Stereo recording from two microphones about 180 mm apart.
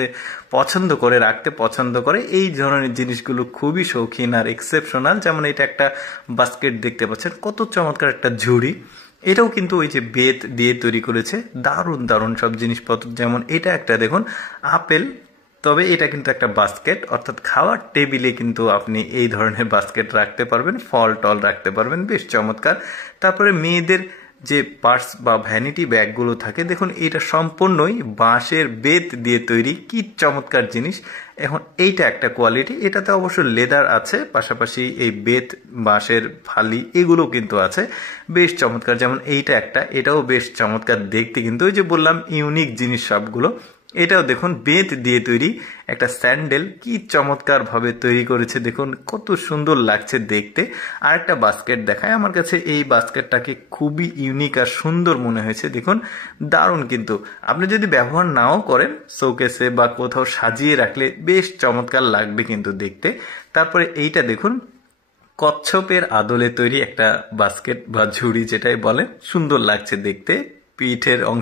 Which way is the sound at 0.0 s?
15° left (ahead or behind).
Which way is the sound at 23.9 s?
15° left (ahead or behind).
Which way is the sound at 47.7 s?
20° left (ahead or behind).